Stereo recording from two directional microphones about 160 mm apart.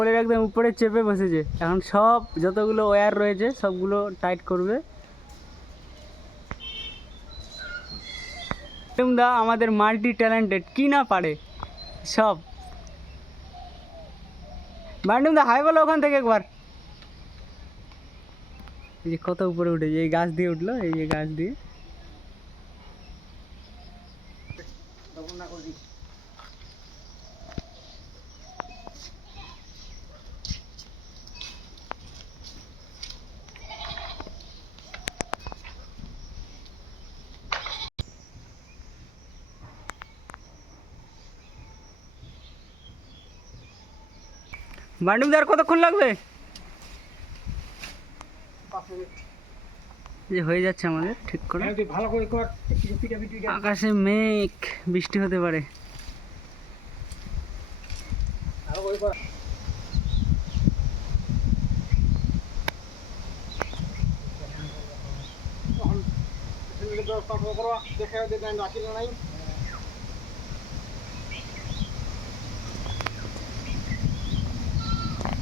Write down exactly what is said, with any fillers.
একদম উপরে চেপে বসেছে, এখন সব যতগুলো ওয়্যার রয়েছে সবগুলো টাইট করবে। দা আমাদের মাল্টি ট্যালেন্টেড, কি না পারে সব। বান্ডুম দা হাই বলো ওখান থেকে একবার। এই যে কত উপরে উঠেছে, এই গাছ দিয়ে উঠলো, এই যে গাছ দিয়ে। বান্ডুমদার কতক্ষণ লাগবে? যে হয়ে যাচ্ছে আমাদের ঠিক করে। আকাশে মেঘ, বৃষ্টি হতে পারে।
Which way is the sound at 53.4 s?
5° left (ahead or behind).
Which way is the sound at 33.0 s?
50° left (ahead or behind).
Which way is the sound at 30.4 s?
30° left (ahead or behind).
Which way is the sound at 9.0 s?
Centre (ahead or behind).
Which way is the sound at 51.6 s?
50° left (ahead or behind).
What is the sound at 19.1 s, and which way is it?
Speech, centre (ahead or behind).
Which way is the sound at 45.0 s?
Centre (ahead or behind).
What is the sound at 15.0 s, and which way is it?
Speech, centre (ahead or behind).